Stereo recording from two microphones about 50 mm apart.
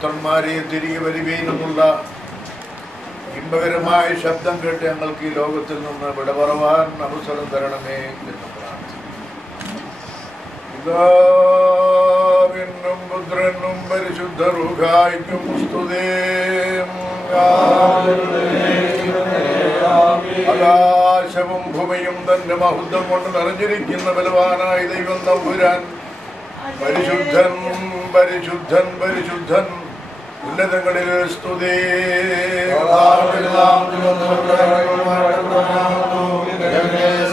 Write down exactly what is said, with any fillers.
ഭക്തന്മാരെ തിരികെ വരുവീനുമുള്ള ഇമ്പകരമായ ശബ്ദം കേട്ട് ഞങ്ങൾക്ക് ഈ ലോകത്തിൽ നിന്ന് വിടപറവാൻ അവസരം തരണമേ എന്ന് പ്രാർത്ഥിക്കുന്നു. പിതാവിനും പുത്രനും പരിശുദ്ധ റൂഹായിക്കും സ്തുതി. ആകാശവും ഭൂമിയും തന്റെ മഹത്വം കൊണ്ട് നിറഞ്ഞിരിക്കുന്ന ബലവാനായ ദൈവം തമ്പുരാൻ പരിശുദ്ധൻ പരിശുദ്ധൻ പരിശുദ്ധൻ ഉന്നതങ്ങളിൽ സ്തുതി.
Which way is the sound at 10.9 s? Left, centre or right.
Centre.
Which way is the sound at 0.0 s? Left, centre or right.
Centre.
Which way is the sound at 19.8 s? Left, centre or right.
Centre.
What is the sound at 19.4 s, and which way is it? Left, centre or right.
Music, left.